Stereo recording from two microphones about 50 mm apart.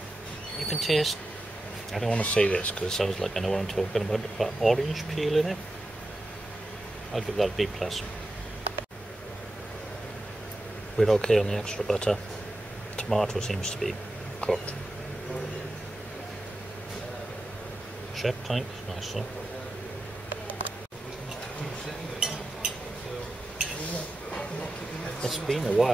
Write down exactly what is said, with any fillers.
even taste, I don't want to say this because it sounds like I know what I'm talking about, but orange peel in it. I'll give that a B plus. We're okay on the extra butter. Tomato seems to be cooked. Chef pint, nice one. It's been a while.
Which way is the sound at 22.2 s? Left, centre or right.
Centre.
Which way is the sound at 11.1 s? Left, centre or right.
Centre.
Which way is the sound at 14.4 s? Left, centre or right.
Left.